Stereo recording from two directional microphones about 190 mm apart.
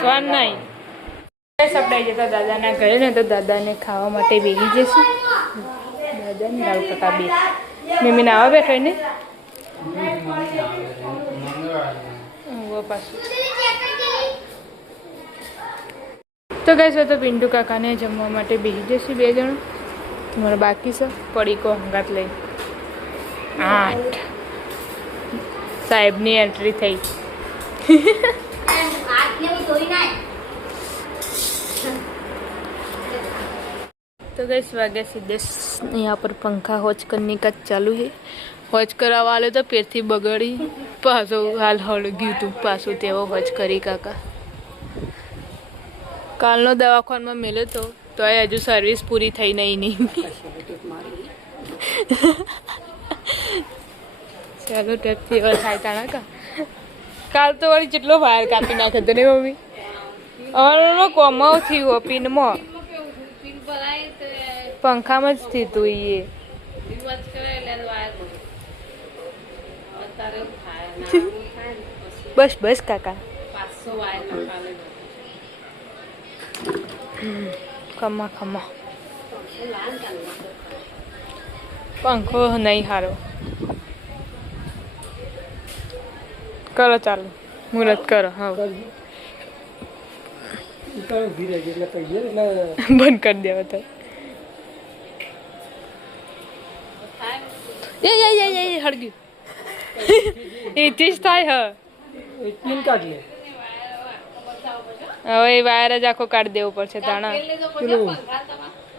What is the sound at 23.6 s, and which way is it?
Speech, centre (ahead or behind).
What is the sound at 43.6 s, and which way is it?
Speech, 10° right (ahead or behind).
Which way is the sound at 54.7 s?
50° right (ahead or behind).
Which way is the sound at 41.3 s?
15° right (ahead or behind).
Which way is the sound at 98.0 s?
15° left (ahead or behind).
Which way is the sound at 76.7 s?
10° left (ahead or behind).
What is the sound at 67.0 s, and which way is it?
A woman's voice, 60° right (ahead or behind).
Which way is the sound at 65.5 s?
15° right (ahead or behind).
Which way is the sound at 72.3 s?
10° right (ahead or behind).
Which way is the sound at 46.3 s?
35° right (ahead or behind).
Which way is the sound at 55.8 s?
5° left (ahead or behind).